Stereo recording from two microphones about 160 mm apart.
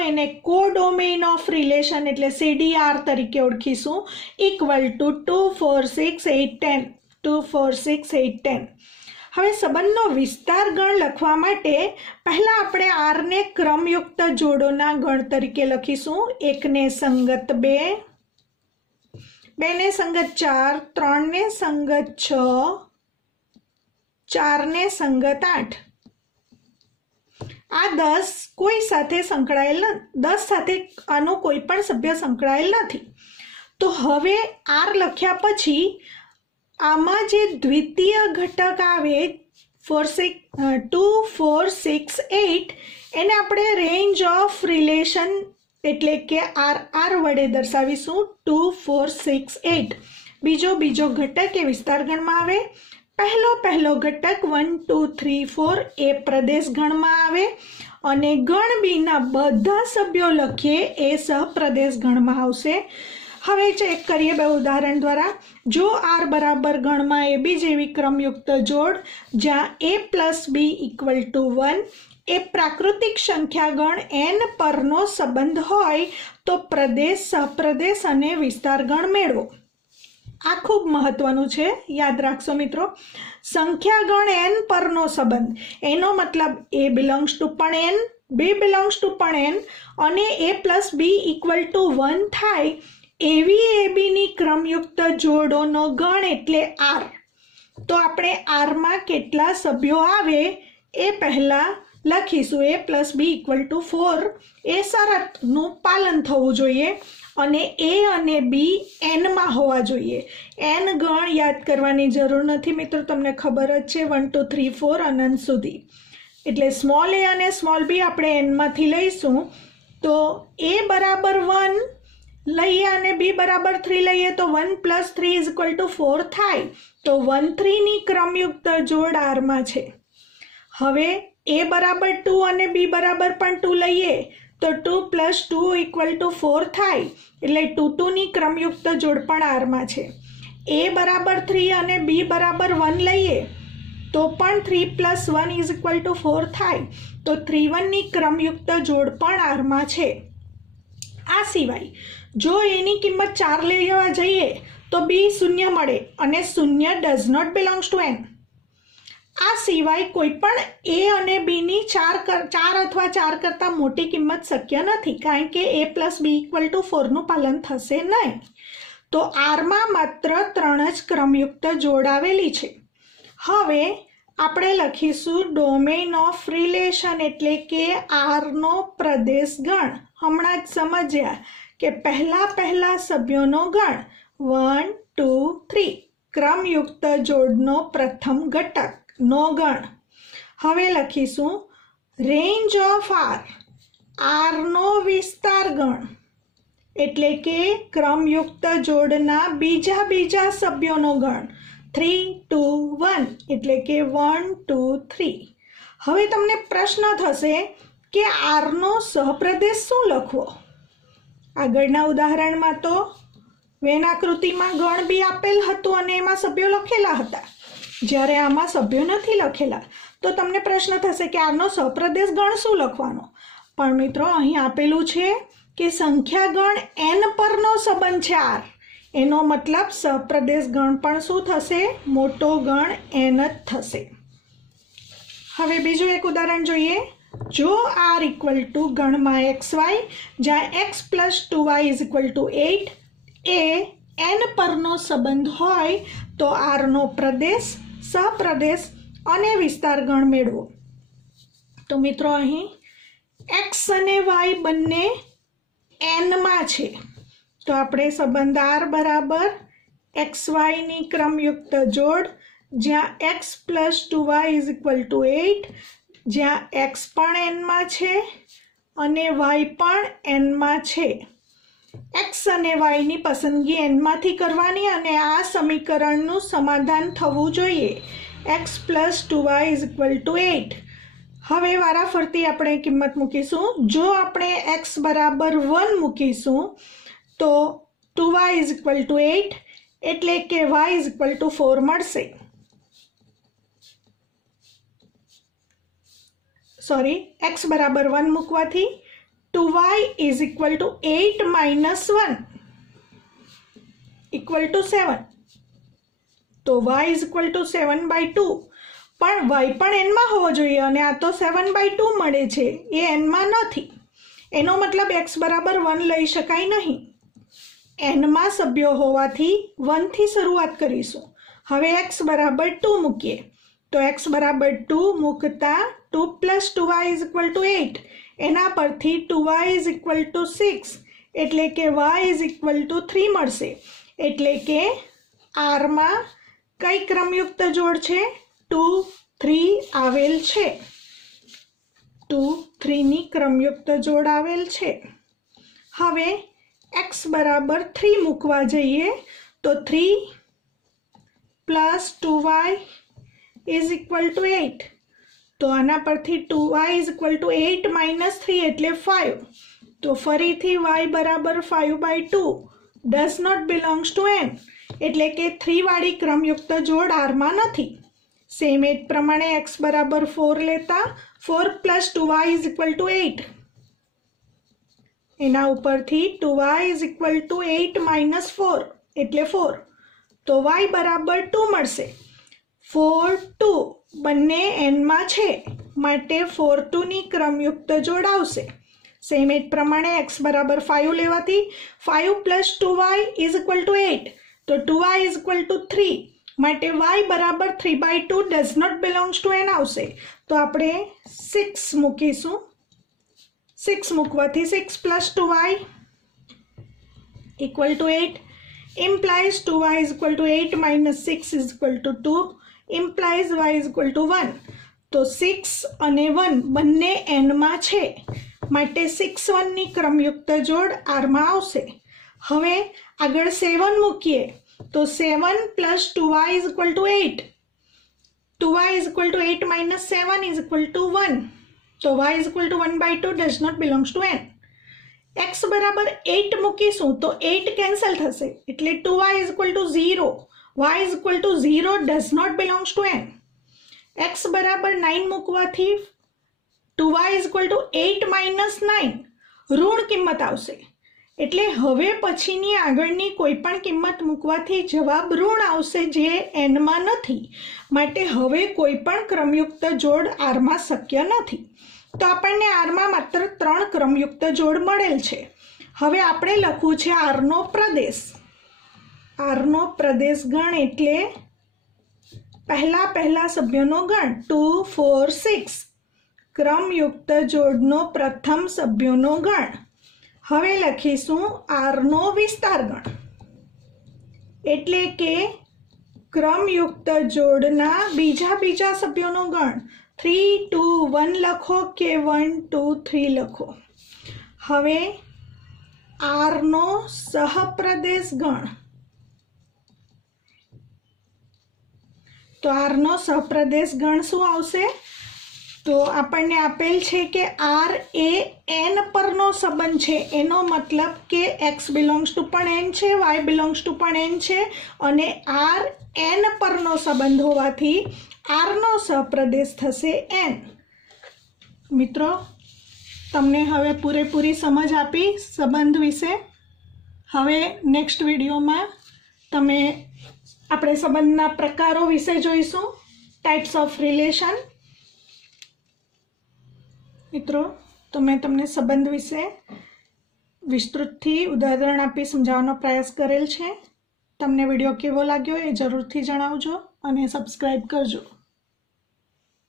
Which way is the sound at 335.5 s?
50° right (ahead or behind).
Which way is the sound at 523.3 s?
40° right (ahead or behind).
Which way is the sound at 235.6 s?
45° right (ahead or behind).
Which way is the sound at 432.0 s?
50° right (ahead or behind).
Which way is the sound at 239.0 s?
45° right (ahead or behind).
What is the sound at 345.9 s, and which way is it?
Speech, 50° right (ahead or behind).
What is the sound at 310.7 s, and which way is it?
A woman's voice, 50° right (ahead or behind).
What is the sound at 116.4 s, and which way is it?
Speech, 50° right (ahead or behind).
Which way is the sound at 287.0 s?
50° right (ahead or behind).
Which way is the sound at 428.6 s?
45° right (ahead or behind).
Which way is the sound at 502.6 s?
50° right (ahead or behind).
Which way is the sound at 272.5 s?
50° right (ahead or behind).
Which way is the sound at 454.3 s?
45° right (ahead or behind).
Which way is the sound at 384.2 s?
45° right (ahead or behind).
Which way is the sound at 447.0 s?
45° right (ahead or behind).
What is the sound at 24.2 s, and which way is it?
Speech, 50° right (ahead or behind).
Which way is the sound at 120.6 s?
50° right (ahead or behind).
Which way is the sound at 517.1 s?
35° right (ahead or behind).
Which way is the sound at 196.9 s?
55° right (ahead or behind).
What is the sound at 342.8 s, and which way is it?
Speech, 50° right (ahead or behind).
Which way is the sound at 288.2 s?
55° right (ahead or behind).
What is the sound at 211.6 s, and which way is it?
Speech, 55° right (ahead or behind).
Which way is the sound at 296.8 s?
55° right (ahead or behind).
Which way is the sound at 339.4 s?
45° right (ahead or behind).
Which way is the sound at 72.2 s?
40° right (ahead or behind).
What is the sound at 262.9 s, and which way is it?
A woman's voice, 50° right (ahead or behind).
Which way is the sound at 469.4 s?
55° right (ahead or behind).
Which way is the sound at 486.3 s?
55° right (ahead or behind).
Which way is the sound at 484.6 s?
55° right (ahead or behind).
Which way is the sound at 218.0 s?
45° right (ahead or behind).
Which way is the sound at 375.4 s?
50° right (ahead or behind).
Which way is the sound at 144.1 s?
50° right (ahead or behind).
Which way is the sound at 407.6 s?
50° right (ahead or behind).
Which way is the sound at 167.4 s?
50° right (ahead or behind).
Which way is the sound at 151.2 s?
45° right (ahead or behind).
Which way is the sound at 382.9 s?
55° right (ahead or behind).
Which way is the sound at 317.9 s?
50° right (ahead or behind).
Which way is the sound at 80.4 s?
45° right (ahead or behind).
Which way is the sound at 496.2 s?
40° right (ahead or behind).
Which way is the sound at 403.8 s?
50° right (ahead or behind).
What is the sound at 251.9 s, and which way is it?
Speech, 55° right (ahead or behind).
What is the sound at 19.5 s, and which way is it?
Speech, 50° right (ahead or behind).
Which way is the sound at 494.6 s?
45° right (ahead or behind).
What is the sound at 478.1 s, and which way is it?
A woman's voice, 55° right (ahead or behind).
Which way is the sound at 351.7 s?
50° right (ahead or behind).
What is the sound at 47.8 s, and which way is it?
Speech, 50° right (ahead or behind).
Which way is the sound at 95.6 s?
50° right (ahead or behind).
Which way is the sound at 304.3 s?
50° right (ahead or behind).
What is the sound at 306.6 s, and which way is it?
Speech, 50° right (ahead or behind).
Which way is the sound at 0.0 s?
40° right (ahead or behind).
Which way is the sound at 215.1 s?
45° right (ahead or behind).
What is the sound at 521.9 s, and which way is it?
Speech, 40° right (ahead or behind).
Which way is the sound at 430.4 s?
45° right (ahead or behind).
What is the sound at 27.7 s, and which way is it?
A woman's voice, 45° right (ahead or behind).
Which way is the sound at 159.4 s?
45° right (ahead or behind).